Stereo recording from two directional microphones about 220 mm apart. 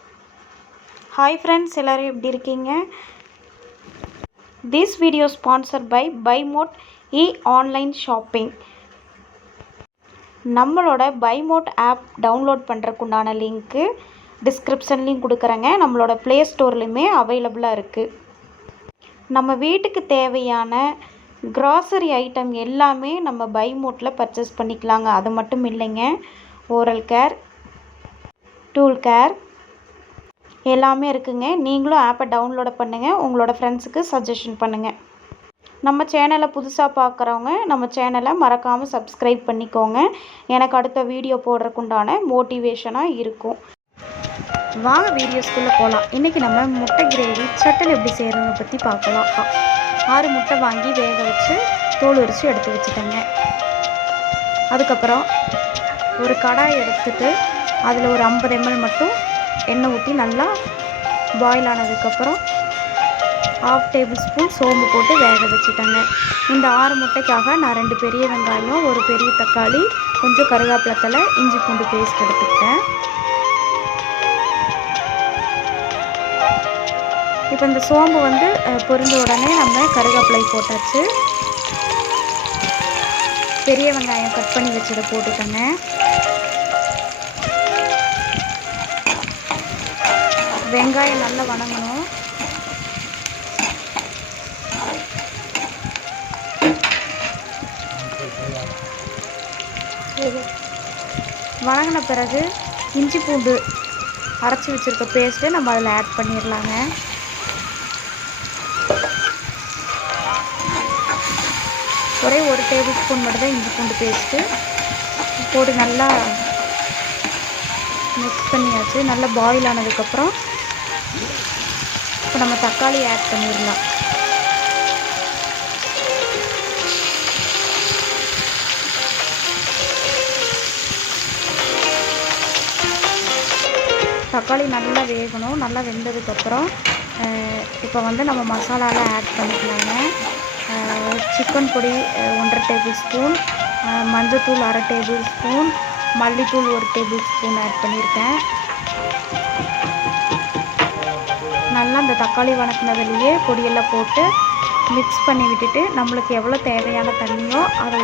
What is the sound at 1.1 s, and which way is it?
Speech, 10° left (ahead or behind).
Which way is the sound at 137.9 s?
15° left (ahead or behind).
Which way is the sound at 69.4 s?
15° left (ahead or behind).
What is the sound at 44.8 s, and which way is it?
Speech, 15° left (ahead or behind).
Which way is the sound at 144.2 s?
15° left (ahead or behind).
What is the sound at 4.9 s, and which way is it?
Speech, 5° left (ahead or behind).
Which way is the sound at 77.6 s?
15° left (ahead or behind).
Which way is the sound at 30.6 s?
5° left (ahead or behind).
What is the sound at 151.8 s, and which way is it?
Speech, 15° left (ahead or behind).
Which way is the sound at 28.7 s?
Centre (ahead or behind).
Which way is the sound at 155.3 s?
10° left (ahead or behind).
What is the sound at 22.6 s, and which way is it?
Speech, 5° left (ahead or behind).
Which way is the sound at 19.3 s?
5° left (ahead or behind).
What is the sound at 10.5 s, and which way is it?
Speech, 5° left (ahead or behind).